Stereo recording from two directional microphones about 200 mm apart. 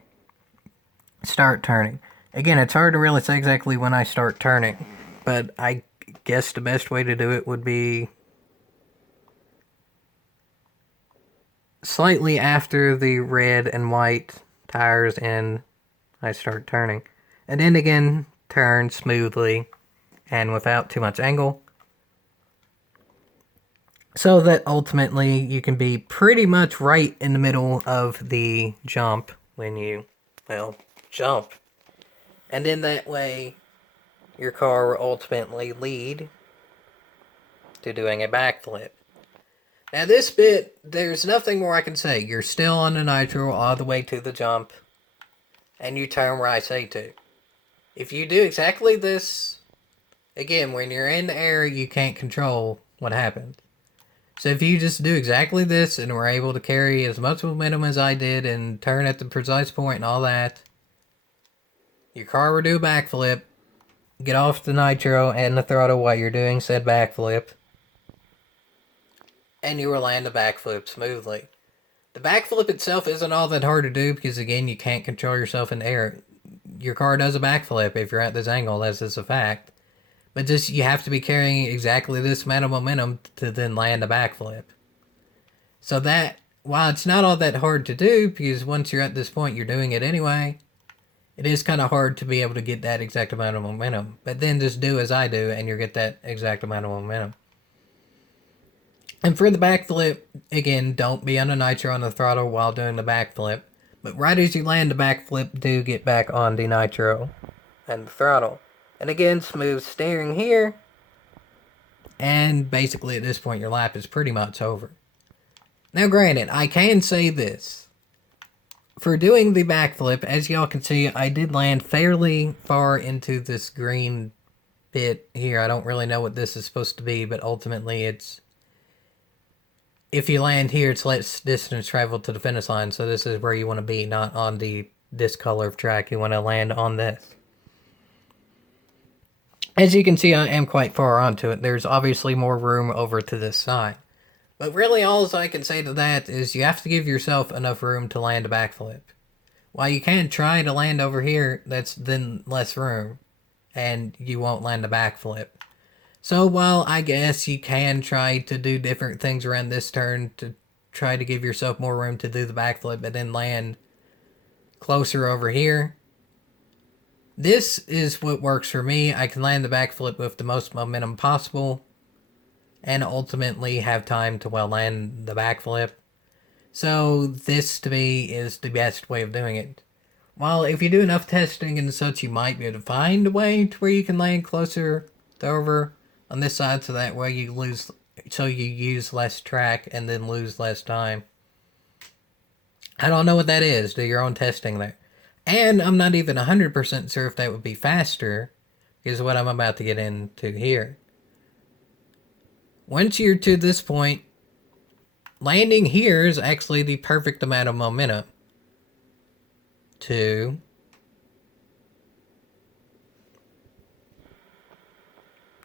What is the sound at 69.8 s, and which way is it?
Speech, 20° left (ahead or behind).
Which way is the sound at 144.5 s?
20° left (ahead or behind).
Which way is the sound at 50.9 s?
20° left (ahead or behind).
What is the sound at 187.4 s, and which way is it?
Speech, 25° left (ahead or behind).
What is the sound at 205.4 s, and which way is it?
Speech, 25° left (ahead or behind).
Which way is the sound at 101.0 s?
25° left (ahead or behind).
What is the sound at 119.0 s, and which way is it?
Speech, 20° left (ahead or behind).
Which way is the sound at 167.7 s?
25° left (ahead or behind).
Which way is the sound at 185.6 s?
25° left (ahead or behind).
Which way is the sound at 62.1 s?
25° left (ahead or behind).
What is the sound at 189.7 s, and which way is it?
Speech, 25° left (ahead or behind).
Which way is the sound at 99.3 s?
30° left (ahead or behind).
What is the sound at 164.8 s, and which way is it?
Speech, 25° left (ahead or behind).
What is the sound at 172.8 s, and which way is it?
Speech, 25° left (ahead or behind).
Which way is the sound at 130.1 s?
25° left (ahead or behind).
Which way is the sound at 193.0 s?
25° left (ahead or behind).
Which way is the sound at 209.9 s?
25° left (ahead or behind).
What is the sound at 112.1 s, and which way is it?
Speech, 15° left (ahead or behind).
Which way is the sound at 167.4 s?
25° left (ahead or behind).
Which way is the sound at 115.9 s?
25° left (ahead or behind).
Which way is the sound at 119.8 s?
20° left (ahead or behind).